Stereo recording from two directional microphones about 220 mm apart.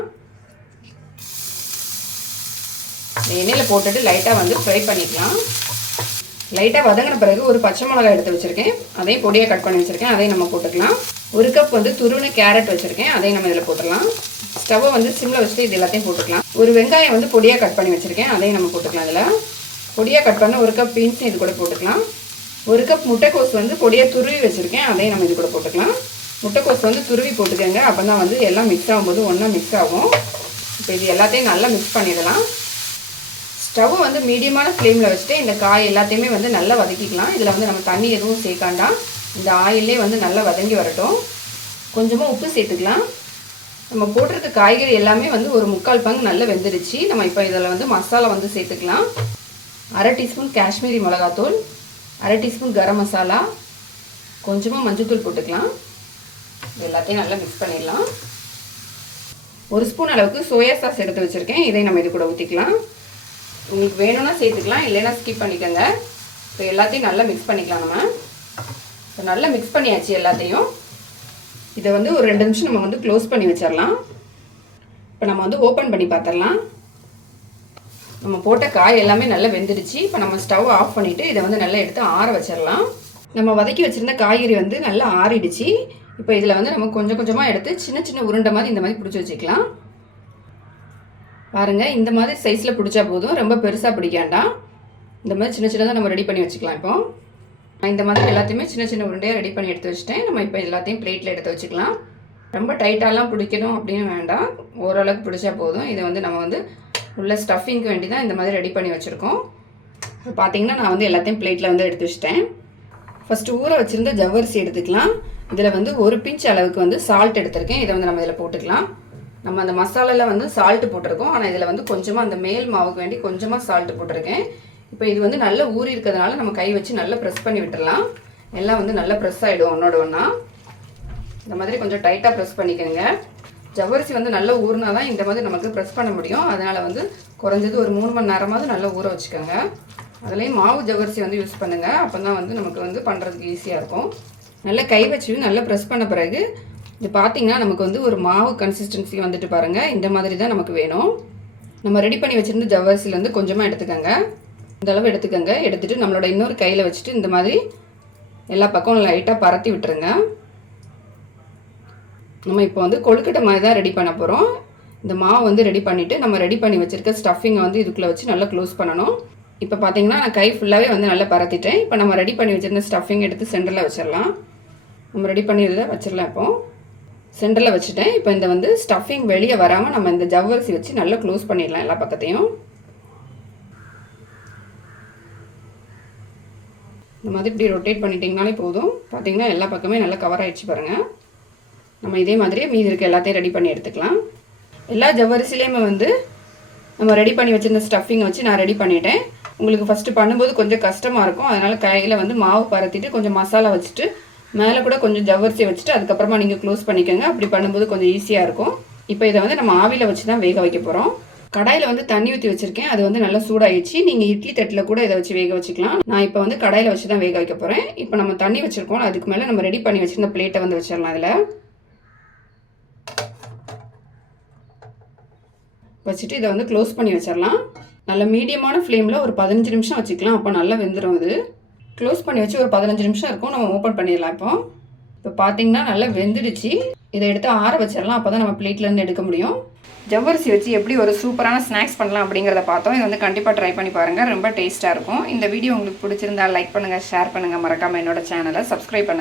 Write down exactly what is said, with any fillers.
எண்ணெயில் போட்டுட்டு லைட்டாக வந்து ஃப்ரை பண்ணிக்கலாம். லைட்டாக வதங்கின பிறகு ஒரு பச்சை மிளகாய் எடுத்து வச்சுருக்கேன், அதையும் பொடியாக கட் பண்ணி வச்சுருக்கேன், அதையும் நம்ம போட்டுக்கலாம். ஒரு கப் வந்து துருவின கேரட் வச்சுருக்கேன், அதையும் நம்ம இதில் போட்டுடலாம். ஸ்டவ்வை வந்து சிம்மில் வச்சுட்டு இது எல்லாத்தையும் போட்டுக்கலாம். ஒரு வெங்காயம் வந்து பொடியாக கட் பண்ணி வச்சுருக்கேன், அதையும் நம்ம போட்டுக்கலாம். இதில் பொடியாக கட் பண்ண ஒரு கப் பீன்ஸும் இது கூட போட்டுக்கலாம். ஒரு கப் முட்டைக்கோஸ் வந்து பொடியாக துருவி வச்சுருக்கேன், அதையும் நம்ம இது கூட போட்டுக்கலாம். முட்டைக்கோஸ் வந்து துருவி போட்டுக்கோங்க, அப்போ தான் வந்து எல்லாம் மிக்ஸ் ஆகும்போது ஒன்றா மிக்ஸ் ஆகும். இப்போ இது எல்லாத்தையும் நல்லா மிக்ஸ் பண்ணிடலாம். ஸ்டவ் வந்து மீடியமான ஃப்ளேமில் வச்சுட்டு இந்த காய் எல்லாத்தையுமே வந்து நல்லா வதக்கிக்கலாம். இதில் வந்து நம்ம தண்ணி எதுவும் சேர்க்காண்டாம், இந்த ஆயிலே வந்து நல்லா வதங்கி வரட்டும். கொஞ்சமாக உப்பு சேர்த்துக்கலாம். நம்ம போட்டுறது காய்கறி எல்லாமே வந்து ஒரு முக்கால் பங்கு நல்லா வெந்துருச்சு. நம்ம இப்போ இதில் வந்து மசாலா வந்து சேர்த்துக்கலாம். அரை டீஸ்பூன் காஷ்மீரி மிளகாத்தூள், அரை டீஸ்பூன் கரம் மசாலா, கொஞ்சமாக மஞ்சள்தூள் போட்டுக்கலாம். எல்லாத்தையும் நல்லா மிக்ஸ் பண்ணிடலாம். ஒரு ஸ்பூன் அளவுக்கு சோயா சாஸ் எடுத்து வச்சுருக்கேன், இதை நம்ம இது கூட ஊற்றிக்கலாம். உங்களுக்கு வேணும்னா சேர்த்துக்கலாம், இல்லைன்னா ஸ்கிப் பண்ணிக்கோங்க. இப்போ எல்லாத்தையும் நல்லா மிக்ஸ் பண்ணிக்கலாம். நம்ம இப்போ நல்லா மிக்ஸ் பண்ணியாச்சு எல்லாத்தையும். இதை வந்து ஒரு ரெண்டு நிமிஷம் நம்ம வந்து க்ளோஸ் பண்ணி வச்சிடலாம். இப்போ நம்ம வந்து ஓப்பன் பண்ணி பார்த்துடலாம். நம்ம போட்ட காய் எல்லாமே நல்லா வெந்துடுச்சு. இப்போ நம்ம ஸ்டவ் ஆஃப் பண்ணிவிட்டு இதை வந்து நல்லா எடுத்து ஆற வச்சிடலாம். நம்ம வதக்கி வச்சுருந்த காய்கறி வந்து நல்லா ஆறிடுச்சு. இப்போ இதில் வந்து நம்ம கொஞ்சம் கொஞ்சமாக எடுத்து சின்ன சின்ன உருண்டை மாதிரி இந்த மாதிரி பிடிச்சி வச்சுக்கலாம். பாருங்கள், இந்த மாதிரி சைஸில் பிடிச்சா போதும், ரொம்ப பெருசாக பிடிக்காண்டாம். இந்த மாதிரி சின்ன சின்னதாக நம்ம ரெடி பண்ணி வச்சுக்கலாம். இப்போ நான் இந்த மாதிரி எல்லாத்தையுமே சின்ன சின்ன உருண்டையாக ரெடி பண்ணி எடுத்து வச்சுட்டேன். நம்ம இப்போ எல்லாத்தையும் பிளேட்டில் எடுத்து வச்சுக்கலாம். ரொம்ப டைட்டாலாம் பிடிக்கணும் அப்படின்னு வேண்டாம், ஓரளவுக்கு பிடிச்சா போதும். இதை வந்து நம்ம வந்து உள்ள ஸ்டஃபிங்க்கு வேண்டி தான் இந்த மாதிரி ரெடி பண்ணி வச்சுருக்கோம். இப்போ பார்த்தீங்கன்னா நான் வந்து எல்லாத்தையும் பிளேட்டில் வந்து எடுத்து வச்சுட்டேன். ஃபஸ்ட்டு ஊற வச்சுருந்த ஜவ்வரிசி எடுத்துக்கலாம். இதில் வந்து ஒரு பிஞ்ச் அளவுக்கு வந்து சால்ட் எடுத்திருக்கேன், இதை வந்து நம்ம இதில் போட்டுக்கலாம். நம்ம அந்த மசாலாவில் வந்து சால்ட்டு போட்டிருக்கோம், ஆனால் இதில் வந்து கொஞ்சமாக அந்த மேல் மாவுக்கு வேண்டி கொஞ்சமாக சால்ட்டு போட்டிருக்கேன். இப்போ இது வந்து நல்லா ஊறி இருக்கிறதுனால நம்ம கை வச்சு நல்லா ப்ரெஸ் பண்ணி விட்டுடலாம். எல்லாம் வந்து நல்லா ப்ரெஸ் ஆகிடும் ஒன்றோட ஒன்றா. இந்த மாதிரி கொஞ்சம் டைட்டாக ப்ரெஸ் பண்ணிக்கோங்க. ஜவ்வரிசி வந்து நல்லா ஊறினா தான் இந்த மாதிரி நமக்கு ப்ரெஸ் பண்ண முடியும். அதனால் வந்து குறைஞ்சது ஒரு மூணு மணி நேரமாவது நல்லா ஊற வச்சுக்கோங்க. அதுலேயும் மாவு ஜவ்வரிசி வந்து யூஸ் பண்ணுங்கள், அப்போ தான் வந்து நமக்கு வந்து பண்ணுறதுக்கு ஈஸியாக இருக்கும். நல்லா கை வச்சு நல்லா ப்ரெஸ் பண்ண பிறகு இது பார்த்திங்கன்னா நமக்கு வந்து ஒரு மாவு கன்சிஸ்டன்சி வந்துட்டு பாருங்கள், இந்த மாதிரி தான் நமக்கு வேணும். நம்ம ரெடி பண்ணி வச்சுருந்த ஜவ்வரிசிலேருந்து கொஞ்சமாக எடுத்துக்கோங்க, இந்த அளவு எடுத்துக்கோங்க. எடுத்துகிட்டு நம்மளோட இன்னொரு கையில் வச்சுட்டு இந்த மாதிரி எல்லா பக்கம் லைட்டாக பரத்தி விட்டுருங்க. நம்ம இப்போ வந்து கொழுக்கட்டை மாதிரி தான் ரெடி பண்ண போகிறோம். இந்த மாவு வந்து ரெடி பண்ணிவிட்டு நம்ம ரெடி பண்ணி வச்சுருக்க ஸ்டஃபிங்கை வந்து இதுக்குள்ளே வச்சு நல்லா க்ளோஸ் பண்ணணும். இப்போ பார்த்தீங்கன்னா நான் கை ஃபுல்லாகவே வந்து நல்லா பரத்திட்டேன். இப்போ நம்ம ரெடி பண்ணி வச்சுருந்த ஸ்டஃபிங் எடுத்து சென்டரில் வச்சிடலாம். நம்ம ரெடி பண்ணி இதை வச்சிடலாம். இப்போ சென்டரில் வச்சுட்டேன். இப்போ இந்த வந்து ஸ்டஃபிங் வெளியே வராமல் நம்ம இந்த ஜவ்வரிசி வச்சு நல்லா க்ளோஸ் பண்ணிடலாம் எல்லா பக்கத்தையும். இந்த மாதிரி இப்படி ரொட்டேட் பண்ணிட்டிங்கனாலே போதும். பார்த்தீங்கன்னா எல்லா பக்கமே நல்லா கவர் ஆகிடுச்சு பாருங்கள். நம்ம இதே மாதிரியே மீதி இருக்க எல்லாத்தையும் ரெடி பண்ணி எடுத்துக்கலாம். எல்லா ஜவ்வரிசிலையுமே வந்து நம்ம ரெடி பண்ணி வச்சுருந்த ஸ்டஃபிங்கை வச்சு நான் ரெடி பண்ணிட்டேன். உங்களுக்கு ஃபஸ்ட்டு பண்ணும்போது கொஞ்சம் கஷ்டமாக இருக்கும், அதனால் கையில் வந்து மாவு பரத்திட்டு கொஞ்சம் மசாலா வச்சுட்டு மேலே கூட கொஞ்சம் ஜவ்வரிசி வச்சுட்டு அதுக்கப்புறமா நீங்கள் க்ளோஸ் பண்ணிக்கோங்க. அப்படி பண்ணும்போது கொஞ்சம் ஈஸியாக இருக்கும். இப்போ இதை வந்து நம்ம ஆவியில் வச்சு தான் வேக வைக்க போகிறோம். கடாயில் வந்து தண்ணி ஊற்றி வச்சுருக்கேன், அது வந்து நல்லா சூடாகிடுச்சு. நீங்கள் இட்லி தட்டில் கூட இதை வச்சு வேக வச்சுக்கலாம். நான் இப்போ வந்து கடாயில் வச்சு தான் வேக வைக்க போகிறேன். இப்போ நம்ம தண்ணி வச்சுருக்கோம், அதுக்கு மேலே நம்ம ரெடி பண்ணி வச்சுருந்த பிளேட்டை வந்து வச்சிடலாம். அதில் வச்சுட்டு இதை வந்து க்ளோஸ் பண்ணி வச்சிடலாம். நல்ல மீடியமான ஃப்ளேமில் ஒரு பதினஞ்சு நிமிஷம் வச்சுக்கலாம், அப்போ நல்லா வெந்துடும். இது க்ளோஸ் பண்ணி வச்சு ஒரு பதினஞ்சு நிமிஷம் இருக்கும். நம்ம ஓப்பன் பண்ணிடலாம். இப்போ இப்போ பார்த்தீங்கன்னா நல்லா வெந்துடுச்சு. இதை எடுத்து ஆற வச்சிடலாம், அப்போ தான் நம்ம பிளேட்லேருந்து எடுக்க முடியும். ஜவ்வரிசி வச்சு எப்படி ஒரு சூப்பரான ஸ்நாக்ஸ் பண்ணலாம் அப்படிங்கிறத பார்த்தோம். இது வந்து கண்டிப்பாக ட்ரை பண்ணி பாருங்கள், ரொம்ப டேஸ்ட்டாக இருக்கும். இந்த வீடியோ உங்களுக்கு பிடிச்சிருந்தா லைக் பண்ணுங்கள், ஷேர் பண்ணுங்கள், மறக்காமல் என்னோட சேனலை சப்ஸ்கிரைப் பண்ணுங்கள்.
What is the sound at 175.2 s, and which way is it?
A woman's voice, 40° left (ahead or behind).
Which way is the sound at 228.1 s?
30° left (ahead or behind).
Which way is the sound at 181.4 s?
35° left (ahead or behind).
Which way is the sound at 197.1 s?
30° left (ahead or behind).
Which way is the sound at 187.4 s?
40° left (ahead or behind).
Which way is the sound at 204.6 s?
25° left (ahead or behind).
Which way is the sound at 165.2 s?
40° left (ahead or behind).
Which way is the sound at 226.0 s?
35° left (ahead or behind).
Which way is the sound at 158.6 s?
40° left (ahead or behind).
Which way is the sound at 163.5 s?
40° left (ahead or behind).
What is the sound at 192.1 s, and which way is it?
A woman's voice, 35° left (ahead or behind).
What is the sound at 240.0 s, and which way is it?
Speech, centre (ahead or behind).